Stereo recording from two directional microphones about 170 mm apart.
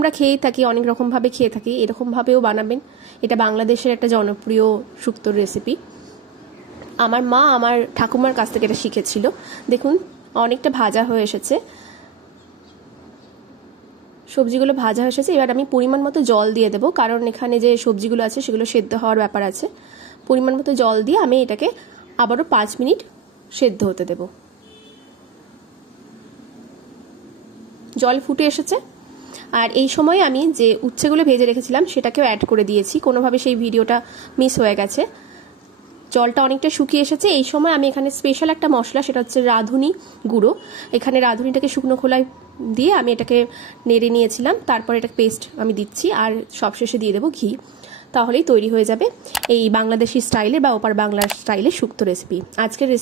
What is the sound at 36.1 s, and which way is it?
A woman's voice, 45° right (ahead or behind).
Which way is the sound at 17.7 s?
40° right (ahead or behind).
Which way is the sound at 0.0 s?
45° right (ahead or behind).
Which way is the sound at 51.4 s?
50° right (ahead or behind).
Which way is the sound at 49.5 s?
45° right (ahead or behind).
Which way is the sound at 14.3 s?
35° right (ahead or behind).